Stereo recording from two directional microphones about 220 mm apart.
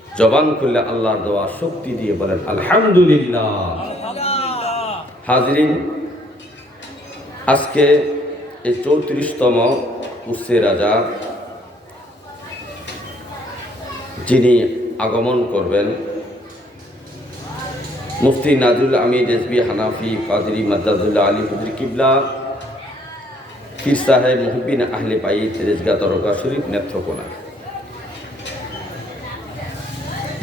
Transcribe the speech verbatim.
জবান খুললে আল্লাহর দেওয়া শক্তি দিয়ে বলেন আলহামদুলিল্লাহ। হাজরিন, আজকে এই চৌত্রিশতম উরসে রাজা যিনি আগমন করবেন, মুফতি নাজরুল আমিন রেজভী হানাফি কাদরি মাদ্দাদুল্লাহ আলী হুজুর কিবলা পীর সাহেব মুহিবিন আহলে বাইত রেজগা দরগা শরীফ নেত্রকোনা।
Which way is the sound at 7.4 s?
5° left (ahead or behind).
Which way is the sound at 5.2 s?
5° left (ahead or behind).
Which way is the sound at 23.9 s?
5° left (ahead or behind).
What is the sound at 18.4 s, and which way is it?
A man's voice, 5° left (ahead or behind).